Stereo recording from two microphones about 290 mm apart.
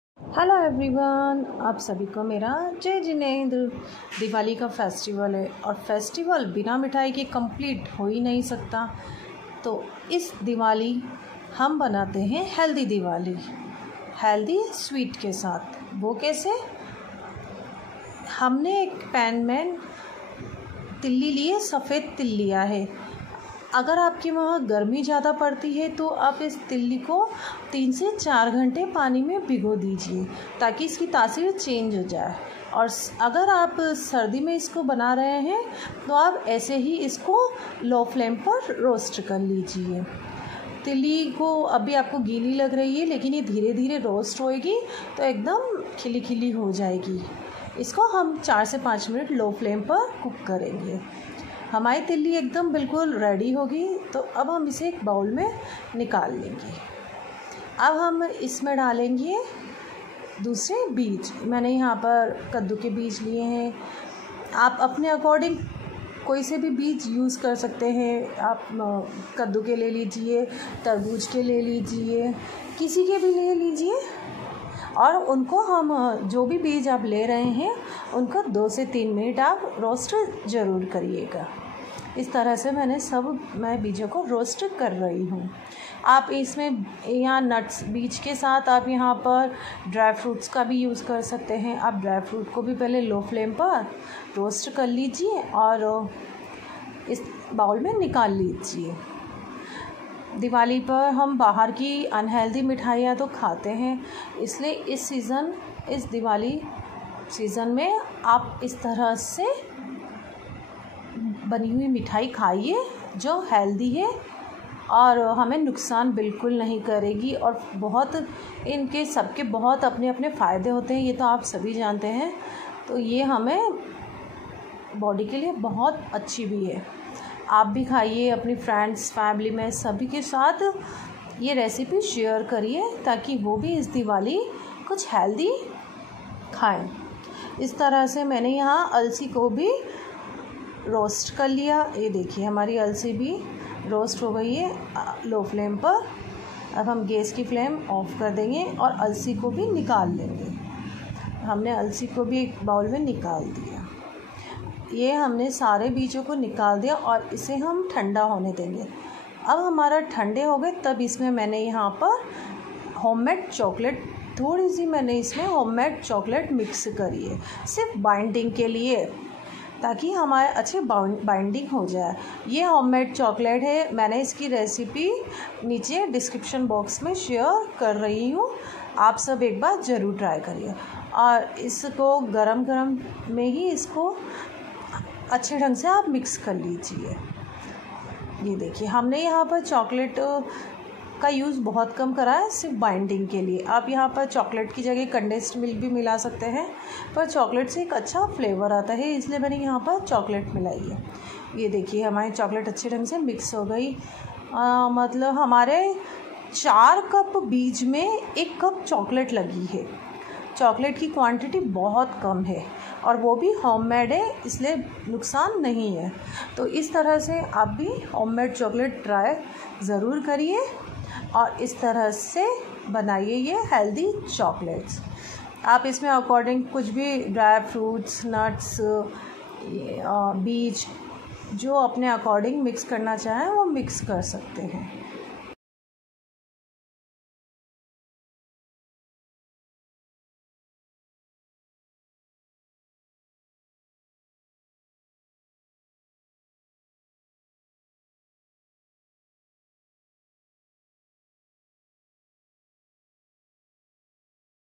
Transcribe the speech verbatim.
Hello everyone, आप सभी को मेरा जय जिनेंद्र। दिवाली का फेस्टिवल है और फेस्टिवल बिना मिठाई के कंप्लीट हो ही नहीं सकता। तो इस दिवाली हम बनाते हैं हेल्दी दिवाली, हेल्दी स्वीट के साथ। वो कैसे? हमने एक पैन में तिल्ली लिए, सफ़ेद तिल लिया है। अगर आपके वहाँ गर्मी ज़्यादा पड़ती है तो आप इस तिल्ली को तीन से चार घंटे पानी में भिगो दीजिए ताकि इसकी तासीर चेंज हो जाए। और अगर आप सर्दी में इसको बना रहे हैं तो आप ऐसे ही इसको लो फ्लेम पर रोस्ट कर लीजिए। तिल्ली को अभी आपको गीली लग रही है, लेकिन ये धीरे धीरे रोस्ट होएगी तो एकदम खिली खिली हो जाएगी। इसको हम चार से पाँच मिनट लो फ्लेम पर कुक करेंगे। हमारी तिल्ली एकदम बिल्कुल रेडी होगी तो अब हम इसे एक बाउल में निकाल लेंगे। अब हम इसमें डालेंगे दूसरे बीज। मैंने यहाँ पर कद्दू के बीज लिए हैं। आप अपने अकॉर्डिंग कोई से भी बीज यूज़ कर सकते हैं। आप कद्दू के ले लीजिए, तरबूज के ले लीजिए, किसी के भी ले लीजिए। और उनको हम जो भी बीज आप ले रहे हैं उनको दो से तीन मिनट आप रोस्ट ज़रूर करिएगा। इस तरह से मैंने सब मैं बीजों को रोस्ट कर रही हूँ। आप इसमें यहाँ नट्स बीज के साथ आप यहाँ पर ड्राई फ्रूट्स का भी यूज़ कर सकते हैं। आप ड्राई फ्रूट को भी पहले लो फ्लेम पर रोस्ट कर लीजिए और इस बाउल में निकाल लीजिए। दिवाली पर हम बाहर की अनहेल्दी मिठाइयाँ तो खाते हैं, इसलिए इस सीज़न इस दिवाली सीज़न में आप इस तरह से बनी हुई मिठाई खाइए जो हेल्दी है और हमें नुकसान बिल्कुल नहीं करेगी। और बहुत इनके सबके बहुत अपने अपने फ़ायदे होते हैं, ये तो आप सभी जानते हैं। तो ये हमें बॉडी के लिए बहुत अच्छी भी है। आप भी खाइए, अपनी फ्रेंड्स फैमिली में सभी के साथ ये रेसिपी शेयर करिए ताकि वो भी इस दिवाली कुछ हेल्दी खाएं। इस तरह से मैंने यहाँ अलसी को भी रोस्ट कर लिया। ये देखिए हमारी अलसी भी रोस्ट हो गई है लो फ्लेम पर। अब हम गैस की फ्लेम ऑफ कर देंगे और अलसी को भी निकाल लेंगे। हमने अलसी को भी एक बाउल में निकाल दिया। ये हमने सारे बीजों को निकाल दिया और इसे हम ठंडा होने देंगे। अब हमारा ठंडे हो गए तब इसमें मैंने यहाँ पर होममेड चॉकलेट थोड़ी सी मैंने इसमें होममेड चॉकलेट मिक्स करी है, सिर्फ बाइंडिंग के लिए, ताकि हमारे अच्छे बाइंडिंग हो जाए। ये होममेड चॉकलेट है। मैंने इसकी रेसिपी नीचे डिस्क्रिप्शन बॉक्स में शेयर कर रही हूँ, आप सब एक बार ज़रूर ट्राई करिए। और इसको गरम गरम में ही इसको अच्छे ढंग से आप मिक्स कर लीजिए। ये देखिए हमने यहाँ पर चॉकलेट का यूज़ बहुत कम करा है, सिर्फ बाइंडिंग के लिए। आप यहाँ पर चॉकलेट की जगह कंडेंस्ड मिल्क भी मिला सकते हैं, पर चॉकलेट से एक अच्छा फ्लेवर आता है, इसलिए मैंने यहाँ पर चॉकलेट मिलाई है। ये देखिए हमारी चॉकलेट अच्छे ढंग से मिक्स हो गई। आ, मतलब हमारे चार कप बीज में एक कप चॉकलेट लगी है। चॉकलेट की क्वांटिटी बहुत कम है और वो भी होममेड है, इसलिए नुकसान नहीं है। तो इस तरह से आप भी होममेड चॉकलेट ट्राई ज़रूर करिए और इस तरह से बनाइए ये हेल्दी चॉकलेट्स। आप इसमें अकॉर्डिंग कुछ भी ड्राई फ्रूट्स, नट्स, बीज जो अपने अकॉर्डिंग मिक्स करना चाहें वो मिक्स कर सकते हैं।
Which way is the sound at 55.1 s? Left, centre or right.
Centre.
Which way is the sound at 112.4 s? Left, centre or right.
Centre.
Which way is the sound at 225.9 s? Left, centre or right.
Centre.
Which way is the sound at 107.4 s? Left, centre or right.
Centre.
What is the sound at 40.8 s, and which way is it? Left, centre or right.
A woman's voice, centre.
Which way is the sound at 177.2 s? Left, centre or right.
Centre.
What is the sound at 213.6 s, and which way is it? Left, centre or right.
A woman's voice, centre.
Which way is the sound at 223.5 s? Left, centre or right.
Centre.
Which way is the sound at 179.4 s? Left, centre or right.
Centre.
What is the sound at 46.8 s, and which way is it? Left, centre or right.
A woman's voice, centre.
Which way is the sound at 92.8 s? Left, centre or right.
Centre.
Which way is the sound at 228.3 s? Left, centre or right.
Centre.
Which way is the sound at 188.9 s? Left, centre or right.
Centre.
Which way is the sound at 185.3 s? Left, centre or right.
Centre.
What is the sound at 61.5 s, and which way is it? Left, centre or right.
A woman's voice, centre.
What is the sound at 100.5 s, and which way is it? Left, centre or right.
A woman's voice, centre.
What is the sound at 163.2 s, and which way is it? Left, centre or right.
A woman's voice, centre.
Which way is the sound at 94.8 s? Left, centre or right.
Centre.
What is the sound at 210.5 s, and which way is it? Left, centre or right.
A woman's voice, centre.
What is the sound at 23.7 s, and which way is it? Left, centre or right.
A woman's voice, centre.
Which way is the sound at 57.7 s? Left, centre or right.
Centre.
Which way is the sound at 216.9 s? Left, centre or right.
Centre.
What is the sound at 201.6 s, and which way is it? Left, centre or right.
A woman's voice, centre.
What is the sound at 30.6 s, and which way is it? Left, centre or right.
A woman's voice, centre.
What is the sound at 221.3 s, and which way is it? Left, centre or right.
A woman's voice, centre.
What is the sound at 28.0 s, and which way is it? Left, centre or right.
A woman's voice, centre.